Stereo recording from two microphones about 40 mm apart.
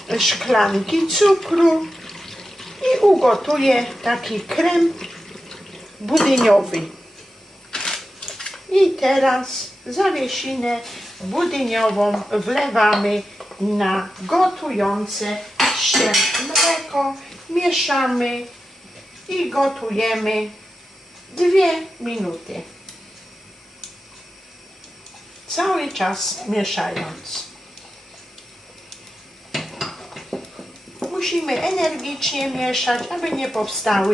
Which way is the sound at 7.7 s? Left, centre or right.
Centre.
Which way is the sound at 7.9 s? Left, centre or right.
Centre.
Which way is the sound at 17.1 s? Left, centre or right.
Centre.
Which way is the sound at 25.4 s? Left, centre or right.
Centre.